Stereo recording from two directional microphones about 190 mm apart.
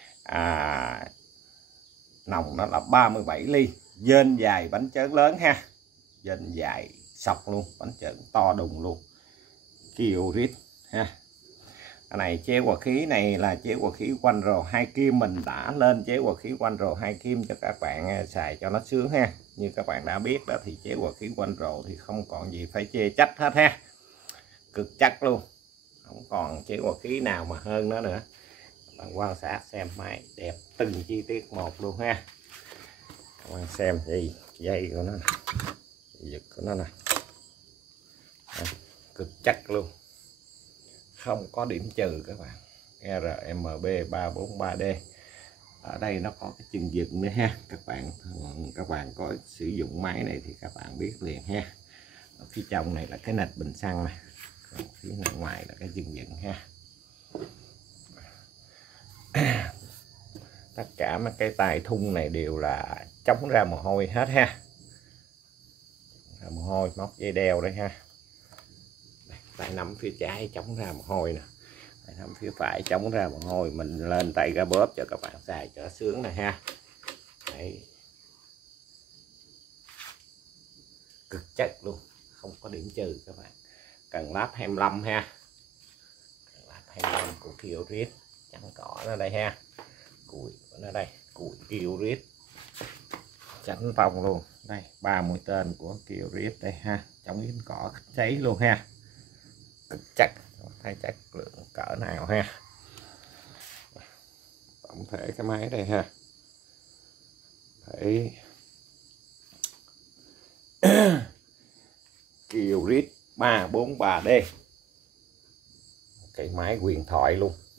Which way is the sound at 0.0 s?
5° right (ahead or behind).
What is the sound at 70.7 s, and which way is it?
Speech, 10° left (ahead or behind).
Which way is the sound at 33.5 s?
5° left (ahead or behind).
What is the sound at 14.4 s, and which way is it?
Speech, 10° right (ahead or behind).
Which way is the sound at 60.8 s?
5° left (ahead or behind).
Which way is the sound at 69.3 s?
10° left (ahead or behind).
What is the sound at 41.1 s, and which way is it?
Cricket, 5° left (ahead or behind).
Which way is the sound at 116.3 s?
25° right (ahead or behind).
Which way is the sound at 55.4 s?
Centre (ahead or behind).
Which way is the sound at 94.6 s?
15° right (ahead or behind).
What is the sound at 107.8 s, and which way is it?
Speech, 5° right (ahead or behind).